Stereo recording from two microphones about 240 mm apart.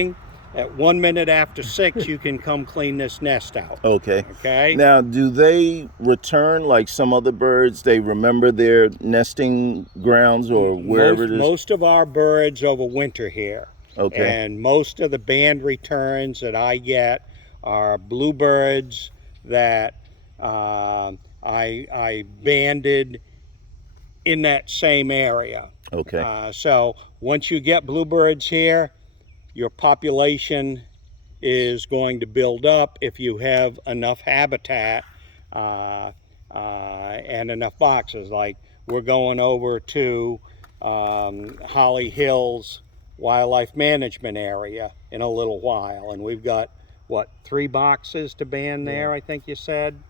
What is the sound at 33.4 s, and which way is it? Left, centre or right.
Speech, right.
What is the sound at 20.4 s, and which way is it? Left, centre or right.
Speech, centre.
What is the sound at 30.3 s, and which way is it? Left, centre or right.
Speech, right.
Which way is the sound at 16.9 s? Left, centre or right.
Right.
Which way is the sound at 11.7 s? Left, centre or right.
Right.